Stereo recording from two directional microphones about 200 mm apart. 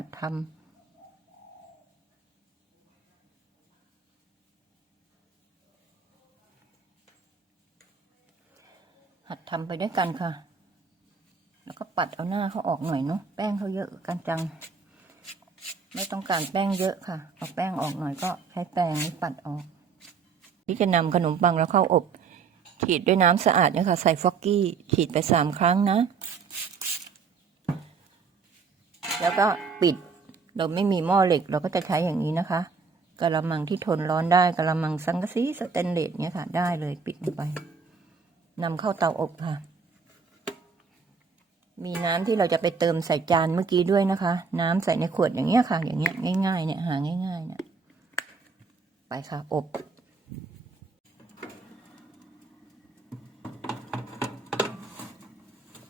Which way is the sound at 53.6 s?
Centre (ahead or behind).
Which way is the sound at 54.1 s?
15° left (ahead or behind).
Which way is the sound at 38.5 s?
25° right (ahead or behind).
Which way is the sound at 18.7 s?
15° right (ahead or behind).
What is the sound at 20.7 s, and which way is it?
Speech, 35° right (ahead or behind).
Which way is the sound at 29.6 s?
Centre (ahead or behind).